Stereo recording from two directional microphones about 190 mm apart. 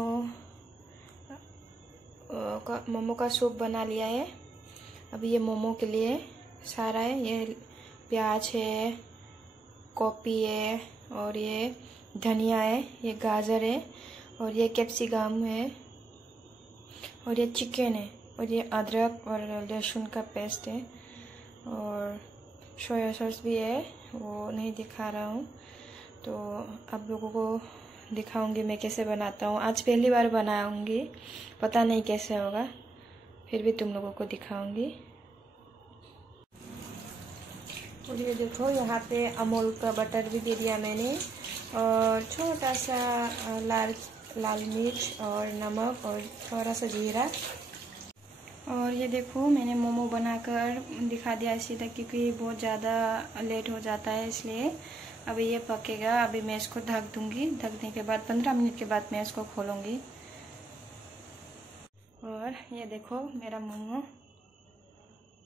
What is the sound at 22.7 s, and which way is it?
A woman's voice, 5° left (ahead or behind).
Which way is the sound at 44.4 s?
15° right (ahead or behind).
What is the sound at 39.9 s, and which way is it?
Speech, 15° right (ahead or behind).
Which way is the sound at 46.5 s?
10° right (ahead or behind).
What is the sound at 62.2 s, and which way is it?
A woman's voice, 5° right (ahead or behind).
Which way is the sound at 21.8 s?
5° left (ahead or behind).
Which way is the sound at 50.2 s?
Centre (ahead or behind).